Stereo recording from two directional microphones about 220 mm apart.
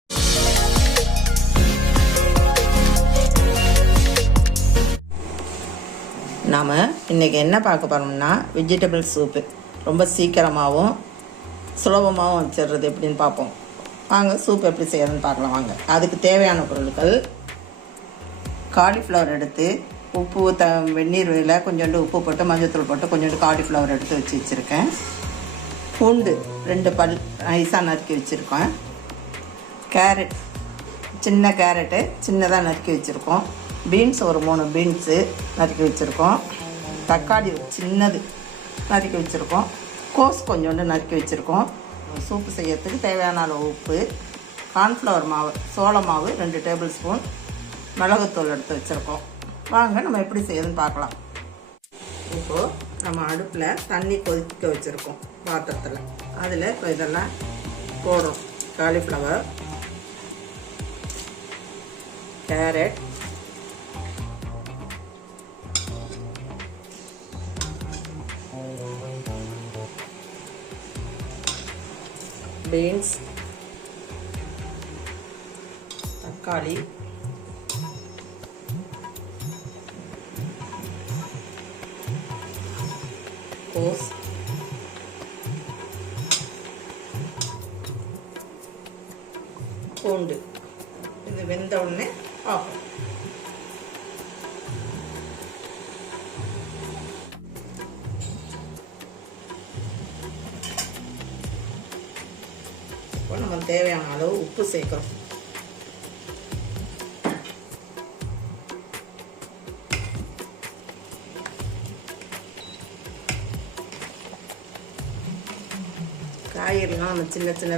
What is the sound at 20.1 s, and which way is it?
Speech, centre (ahead or behind).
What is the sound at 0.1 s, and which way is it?
Music, centre (ahead or behind).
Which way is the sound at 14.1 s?
25° right (ahead or behind).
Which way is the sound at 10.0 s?
25° right (ahead or behind).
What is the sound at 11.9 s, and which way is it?
Speech, 25° right (ahead or behind).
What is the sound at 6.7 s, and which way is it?
Speech, 20° right (ahead or behind).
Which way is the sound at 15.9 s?
25° right (ahead or behind).